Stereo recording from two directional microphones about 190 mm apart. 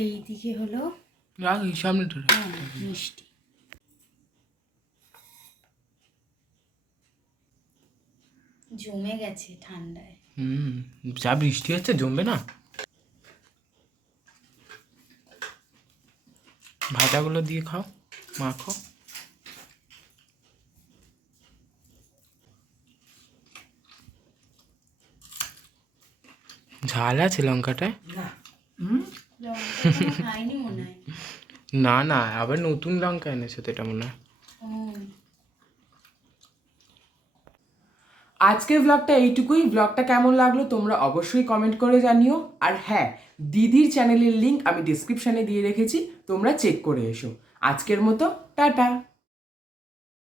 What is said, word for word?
এইদিকে হলো সামনে মিষ্টি। জমে গেছে ঠান্ডায়। হুম, যা বৃষ্টি হচ্ছে জমবে না। ভাজাগুলো দিয়ে খাও, মাখো। ঝাল আছে লঙ্কাটায়? না না, আবার নতুন লঙ্কা এনেছে তো, এটা মনে হয়। আজকের ব্লগটা এইটুকুই। ব্লগটা কেমন লাগলো তোমরা অবশ্যই কমেন্ট করে জানিও। আর হ্যাঁ, দিদির চ্যানেলের লিঙ্ক আমি ডিসক্রিপশানে দিয়ে রেখেছি, তোমরা চেক করে এসো। আজকের মতো টাটা।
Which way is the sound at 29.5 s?
Centre (ahead or behind).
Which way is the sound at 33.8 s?
5° left (ahead or behind).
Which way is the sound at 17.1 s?
Centre (ahead or behind).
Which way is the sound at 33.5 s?
15° left (ahead or behind).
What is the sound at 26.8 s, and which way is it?
Speech, centre (ahead or behind).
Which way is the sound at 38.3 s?
5° left (ahead or behind).